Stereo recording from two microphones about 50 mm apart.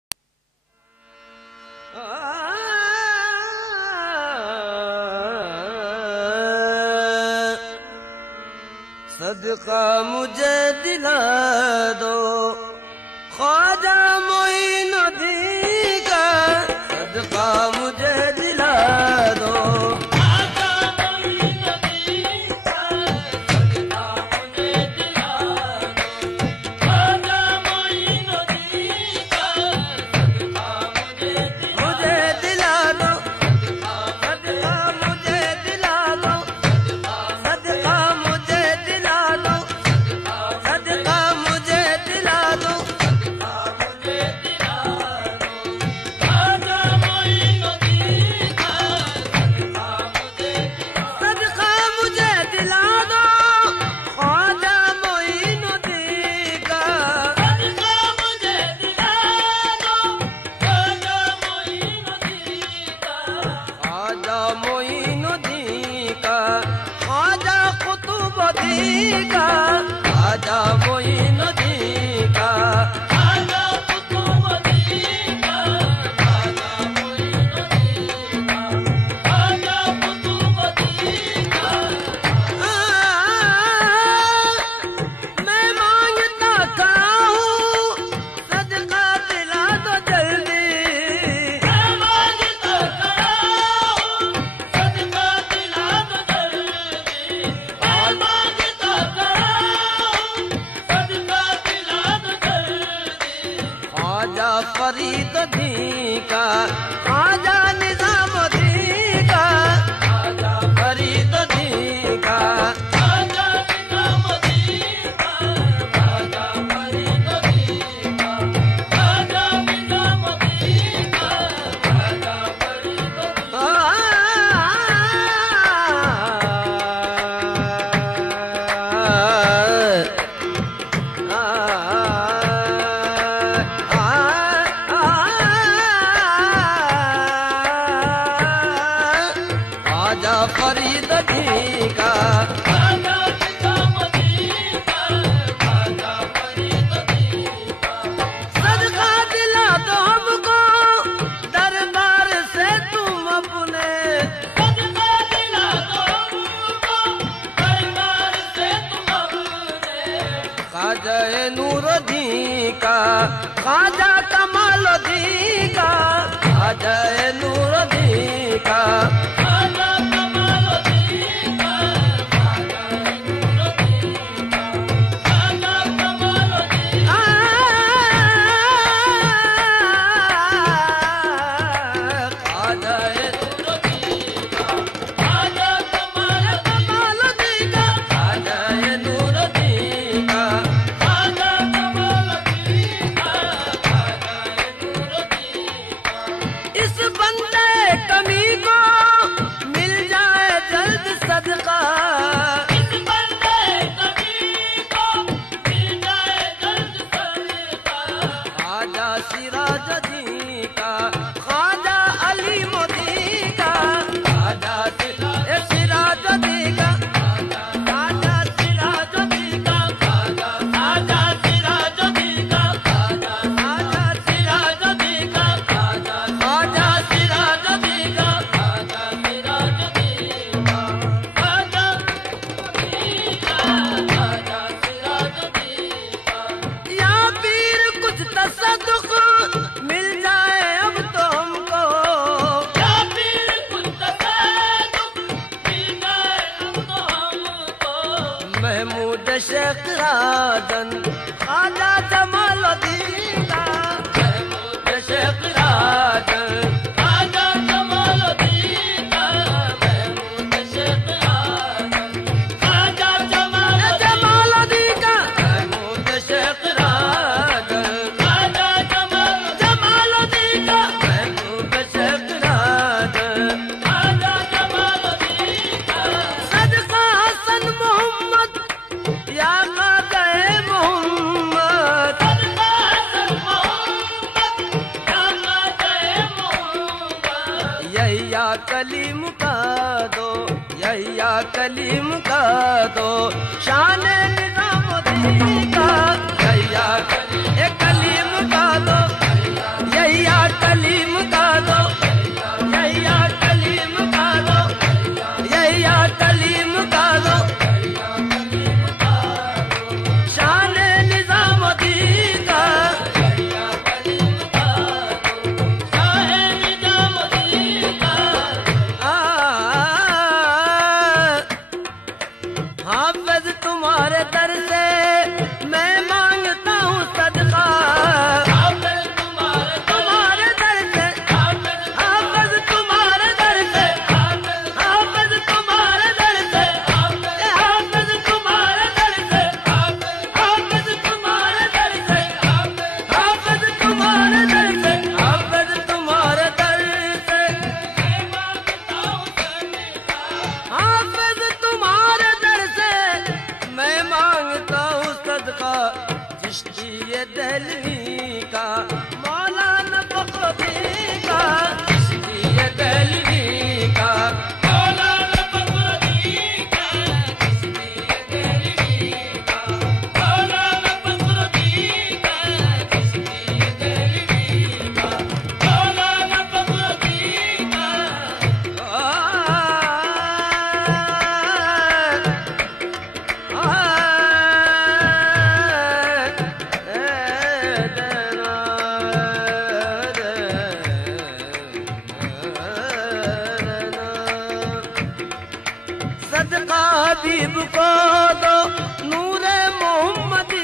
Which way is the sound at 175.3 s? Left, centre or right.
Right.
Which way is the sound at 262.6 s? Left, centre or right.
Right.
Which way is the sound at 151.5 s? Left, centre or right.
Right.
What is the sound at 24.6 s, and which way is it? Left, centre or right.
Music, right.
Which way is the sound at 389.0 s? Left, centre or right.
Right.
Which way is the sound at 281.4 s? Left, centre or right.
Centre.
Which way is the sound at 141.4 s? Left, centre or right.
Right.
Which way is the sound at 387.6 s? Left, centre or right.
Right.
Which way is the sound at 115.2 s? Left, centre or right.
Right.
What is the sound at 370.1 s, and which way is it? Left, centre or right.
Music, right.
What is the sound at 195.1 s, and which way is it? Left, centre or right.
Music, right.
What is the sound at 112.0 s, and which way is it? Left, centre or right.
Music, right.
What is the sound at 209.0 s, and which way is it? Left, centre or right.
Music, right.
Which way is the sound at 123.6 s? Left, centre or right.
Right.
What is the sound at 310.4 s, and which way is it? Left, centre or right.
Music, right.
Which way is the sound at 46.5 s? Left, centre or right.
Right.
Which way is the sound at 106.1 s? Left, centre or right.
Right.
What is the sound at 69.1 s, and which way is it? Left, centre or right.
Music, right.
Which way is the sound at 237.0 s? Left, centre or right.
Right.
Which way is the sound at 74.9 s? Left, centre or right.
Right.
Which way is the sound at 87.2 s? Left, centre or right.
Centre.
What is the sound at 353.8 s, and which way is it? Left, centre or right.
Music, right.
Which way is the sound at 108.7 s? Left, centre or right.
Right.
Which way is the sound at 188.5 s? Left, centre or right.
Right.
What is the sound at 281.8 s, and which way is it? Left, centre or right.
Music, right.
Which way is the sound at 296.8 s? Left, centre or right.
Right.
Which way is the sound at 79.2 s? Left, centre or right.
Right.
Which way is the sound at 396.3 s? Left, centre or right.
Right.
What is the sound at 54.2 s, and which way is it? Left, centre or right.
Music, right.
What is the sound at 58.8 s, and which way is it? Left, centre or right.
Music, right.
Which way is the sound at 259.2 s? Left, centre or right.
Right.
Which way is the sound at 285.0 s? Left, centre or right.
Right.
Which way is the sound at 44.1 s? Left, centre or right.
Right.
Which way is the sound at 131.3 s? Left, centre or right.
Right.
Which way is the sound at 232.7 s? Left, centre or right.
Right.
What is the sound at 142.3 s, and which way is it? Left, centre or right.
Music, right.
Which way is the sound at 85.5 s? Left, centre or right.
Right.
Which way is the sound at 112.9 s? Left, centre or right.
Centre.